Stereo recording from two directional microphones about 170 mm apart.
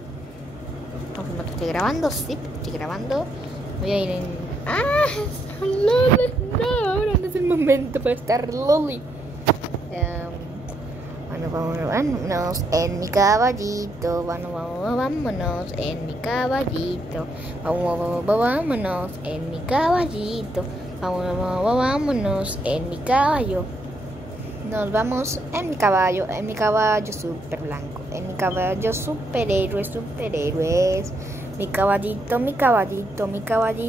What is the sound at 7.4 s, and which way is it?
A woman's voice, 15° right (ahead or behind).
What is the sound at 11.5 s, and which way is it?
Speech, 15° right (ahead or behind).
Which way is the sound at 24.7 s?
15° right (ahead or behind).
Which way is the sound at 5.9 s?
5° left (ahead or behind).